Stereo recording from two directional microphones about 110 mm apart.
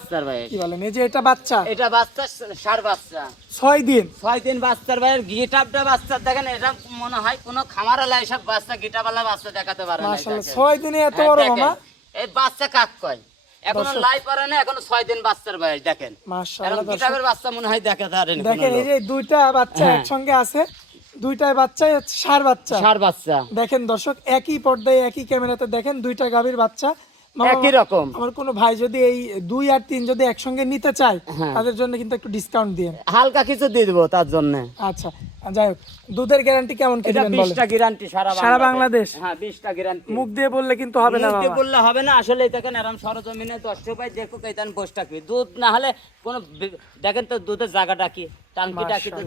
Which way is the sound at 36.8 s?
35° left (ahead or behind).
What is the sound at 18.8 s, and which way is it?
Speech, 50° left (ahead or behind).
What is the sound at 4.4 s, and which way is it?
Speech, 30° right (ahead or behind).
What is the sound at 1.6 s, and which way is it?
Speech, 30° right (ahead or behind).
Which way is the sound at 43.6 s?
30° left (ahead or behind).